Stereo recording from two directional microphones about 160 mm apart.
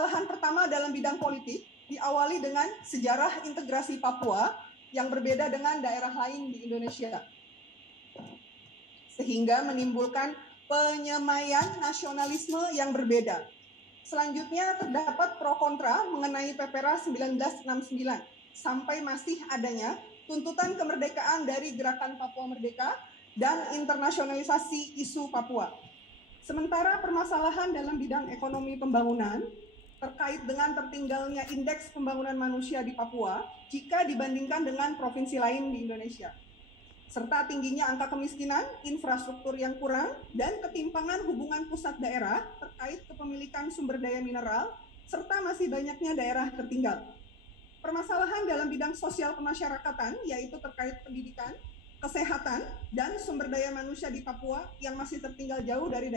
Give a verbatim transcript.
Kesalahan pertama dalam bidang politik diawali dengan sejarah integrasi Papua yang berbeda dengan daerah lain di Indonesia, sehingga menimbulkan penyemaian nasionalisme yang berbeda. Selanjutnya terdapat pro kontra mengenai P P R A seribu sembilan ratus enam puluh sembilan, sampai masih adanya tuntutan kemerdekaan dari Gerakan Papua Merdeka dan internasionalisasi isu Papua. Sementara permasalahan dalam bidang ekonomi pembangunan terkait dengan tertinggalnya indeks pembangunan manusia di Papua jika dibandingkan dengan provinsi lain di Indonesia, serta tingginya angka kemiskinan, infrastruktur yang kurang, dan ketimpangan hubungan pusat daerah terkait kepemilikan sumber daya mineral, serta masih banyaknya daerah tertinggal. Permasalahan dalam bidang sosial kemasyarakatan, yaitu terkait pendidikan, kesehatan, dan sumber daya manusia di Papua yang masih tertinggal jauh dari daerah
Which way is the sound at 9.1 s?
35° left (ahead or behind).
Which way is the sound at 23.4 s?
35° left (ahead or behind).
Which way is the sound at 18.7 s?
35° left (ahead or behind).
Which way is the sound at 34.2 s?
40° left (ahead or behind).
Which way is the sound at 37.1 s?
40° left (ahead or behind).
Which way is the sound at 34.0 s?
25° left (ahead or behind).